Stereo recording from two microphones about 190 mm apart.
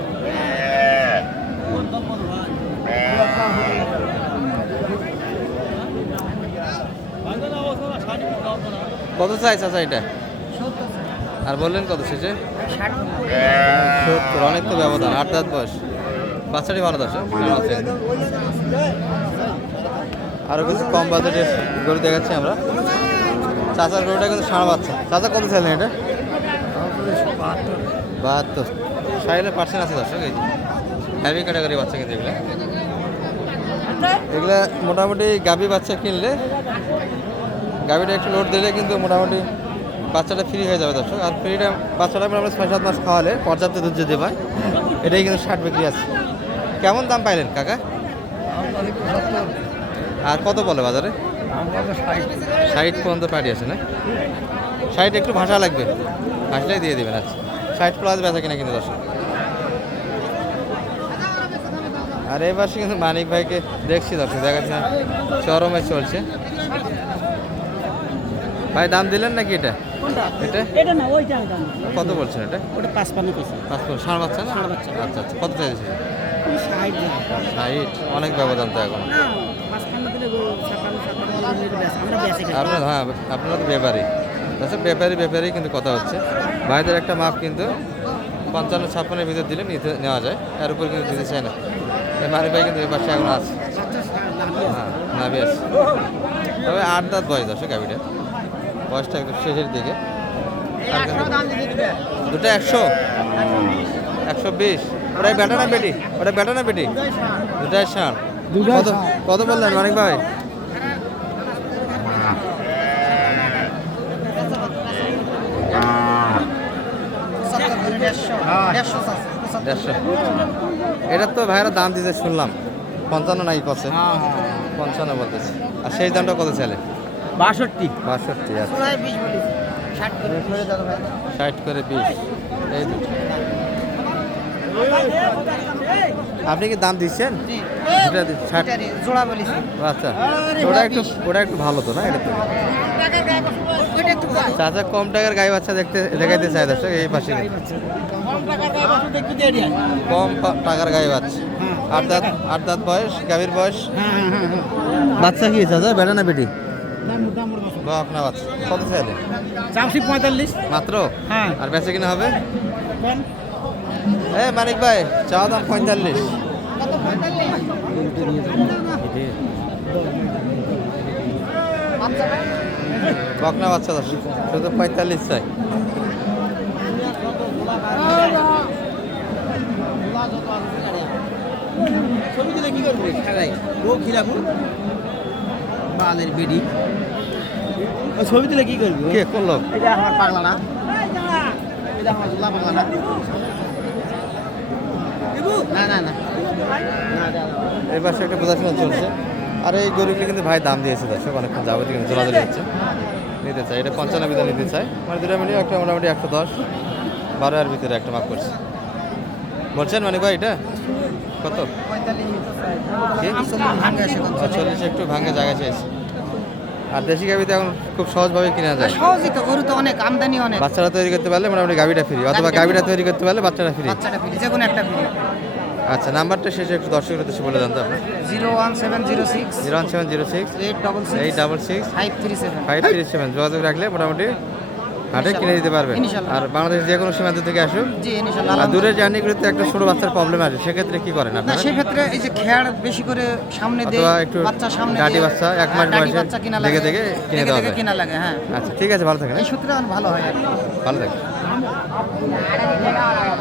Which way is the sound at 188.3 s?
40° left (ahead or behind).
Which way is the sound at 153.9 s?
45° right (ahead or behind).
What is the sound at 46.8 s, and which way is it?
Speech, 5° right (ahead or behind).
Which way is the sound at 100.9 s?
5° left (ahead or behind).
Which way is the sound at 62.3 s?
10° right (ahead or behind).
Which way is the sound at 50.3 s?
5° right (ahead or behind).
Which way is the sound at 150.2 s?
Centre (ahead or behind).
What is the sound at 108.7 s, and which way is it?
Speech, 25° right (ahead or behind).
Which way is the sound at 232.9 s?
10° right (ahead or behind).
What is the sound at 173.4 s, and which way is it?
Speech, centre (ahead or behind).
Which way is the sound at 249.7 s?
20° left (ahead or behind).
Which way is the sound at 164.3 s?
5° left (ahead or behind).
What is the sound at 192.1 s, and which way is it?
Speech, 50° left (ahead or behind).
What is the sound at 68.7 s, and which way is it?
A man's voice, 5° right (ahead or behind).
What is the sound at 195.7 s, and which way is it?
Speech, 55° left (ahead or behind).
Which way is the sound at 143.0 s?
45° right (ahead or behind).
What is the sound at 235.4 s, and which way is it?
Speech, 10° right (ahead or behind).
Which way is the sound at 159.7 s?
10° right (ahead or behind).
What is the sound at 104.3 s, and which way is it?
Speech, 5° right (ahead or behind).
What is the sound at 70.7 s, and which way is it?
Speech, 35° right (ahead or behind).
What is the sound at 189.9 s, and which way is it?
Speech, 15° left (ahead or behind).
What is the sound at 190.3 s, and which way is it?
Speech, 30° left (ahead or behind).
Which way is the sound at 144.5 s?
10° right (ahead or behind).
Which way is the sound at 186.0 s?
60° left (ahead or behind).